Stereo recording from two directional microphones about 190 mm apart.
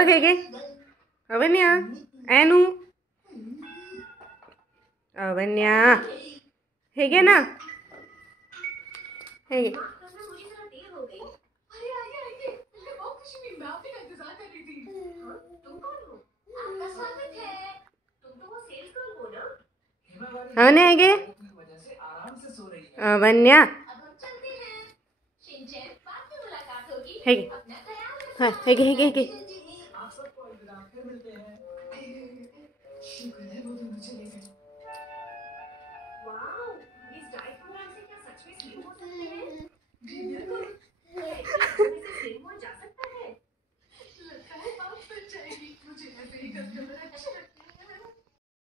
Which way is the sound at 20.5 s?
10° left (ahead or behind).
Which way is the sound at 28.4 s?
25° left (ahead or behind).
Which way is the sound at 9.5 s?
15° left (ahead or behind).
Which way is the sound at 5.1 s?
5° left (ahead or behind).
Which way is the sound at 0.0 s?
15° left (ahead or behind).